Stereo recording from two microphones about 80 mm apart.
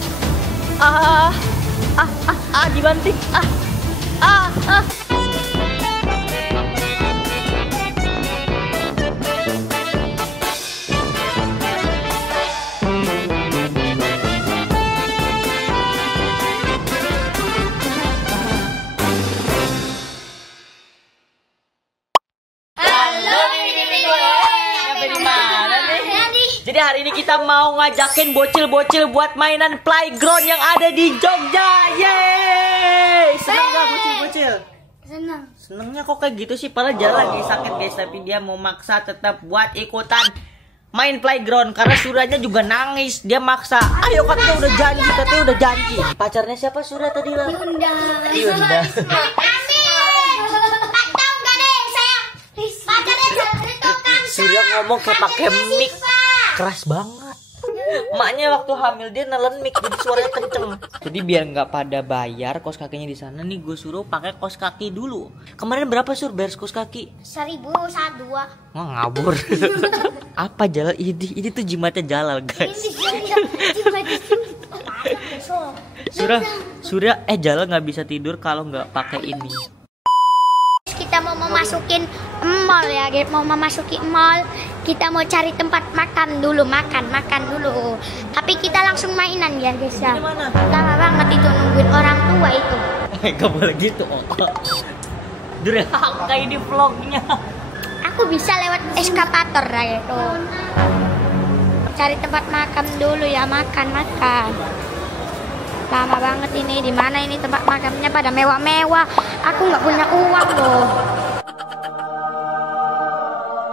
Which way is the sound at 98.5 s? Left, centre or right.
Centre.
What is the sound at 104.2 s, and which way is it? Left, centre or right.
A woman's voice, centre.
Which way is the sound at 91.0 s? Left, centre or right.
Centre.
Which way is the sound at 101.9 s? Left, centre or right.
Centre.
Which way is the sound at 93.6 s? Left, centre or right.
Left.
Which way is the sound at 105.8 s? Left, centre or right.
Centre.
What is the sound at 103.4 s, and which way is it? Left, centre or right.
A woman's voice, centre.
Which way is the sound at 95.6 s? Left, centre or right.
Centre.